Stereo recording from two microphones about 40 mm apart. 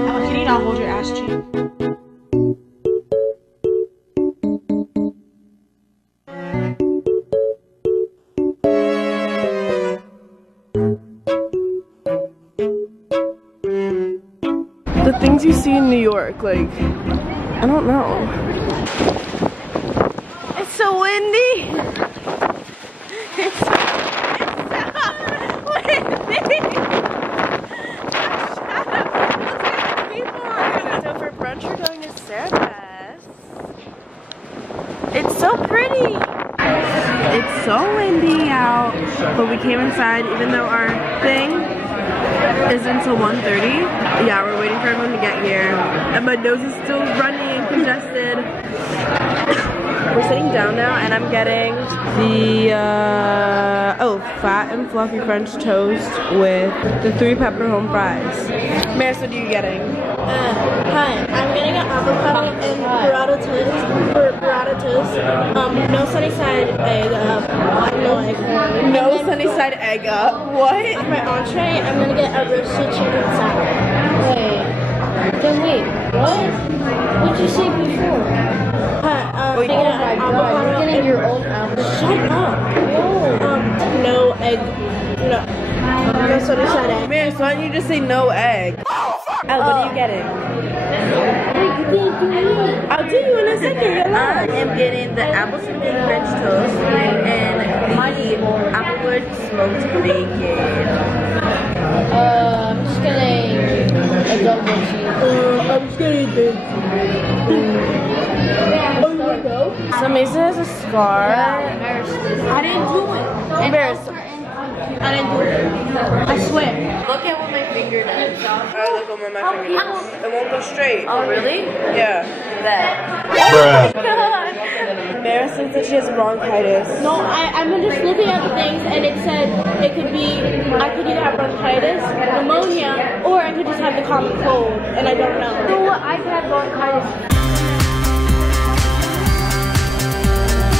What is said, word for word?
Emma, can you not hold your ass cheek? The things you see in New York, like, I don't know. It's so windy. It's so, it's so windy. Shut up. Look at the people. So for brunch, we're going to Cervez. It's so pretty. It's so windy out, but we came inside even though our thing is until one thirty. Yeah, we're waiting for everyone to get here. And my nose is still running and congested. We're sitting down now and I'm getting the, uh, oh, fat and fluffy French toast with the three pepper home fries. Maris, what are you getting? Uh, hi, I'm getting an avocado and burrata toast, bur burrata toast. Um, no sunny side egg up. No egg. No sunny side egg up. What? For my entree, I'm gonna get a roasted chicken salad. Wait. Then wait. What? What did you say before? Hi, um, wait, oh my god, you're getting your own avocado. Shut up. No. Um, no egg. No. No sunny side egg. Man, so why don't you just say no egg? Elle, what are you getting? I'll do you in a second. I am getting the apple cinnamon French toast and the applewood smoked bacon. Uh, I'm just getting a double cheese. Uh, I'm just getting bacon. So Mason has a scar. Yeah, I didn't do it. Embarrassed. I didn't do it. I swear. Look at what my finger does. Alright, look at what my finger does. It won't go straight. Oh, really? Yeah. That. Bruh. Mara says that she has bronchitis. No, I, I'm just looking at the things and it said it could be, I could either have bronchitis, pneumonia, or I could just have the common cold, and I don't know. So I could have bronchitis.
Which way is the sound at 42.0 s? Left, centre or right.
Right.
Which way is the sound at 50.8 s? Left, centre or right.
Centre.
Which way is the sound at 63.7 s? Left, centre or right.
Right.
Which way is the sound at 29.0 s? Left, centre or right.
Left.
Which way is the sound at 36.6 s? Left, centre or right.
Right.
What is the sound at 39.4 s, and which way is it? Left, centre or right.
Speech, centre.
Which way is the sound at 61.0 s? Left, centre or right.
Centre.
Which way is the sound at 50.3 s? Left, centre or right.
Right.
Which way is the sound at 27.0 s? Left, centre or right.
Left.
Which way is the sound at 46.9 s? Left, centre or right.
Right.